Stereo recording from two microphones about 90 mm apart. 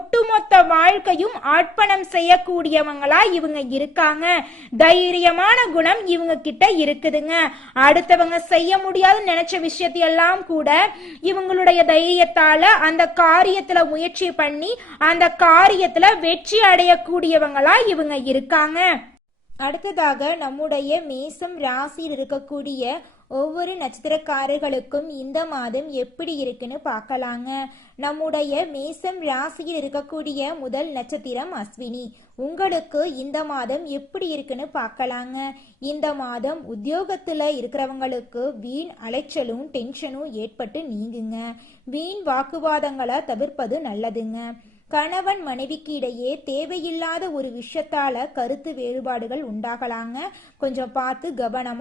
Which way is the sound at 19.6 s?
35° left (ahead or behind).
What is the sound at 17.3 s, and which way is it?
A woman's voice, 20° left (ahead or behind).